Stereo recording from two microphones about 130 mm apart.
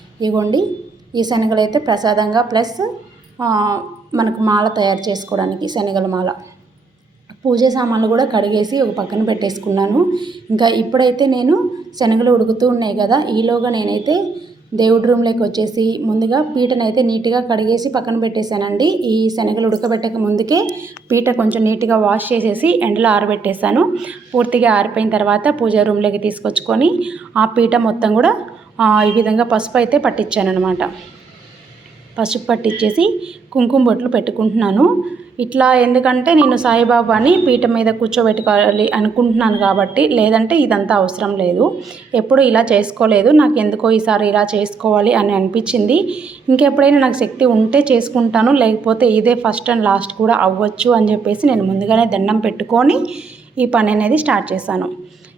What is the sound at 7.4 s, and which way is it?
A woman's voice, 30° right (ahead or behind).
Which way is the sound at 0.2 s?
30° right (ahead or behind).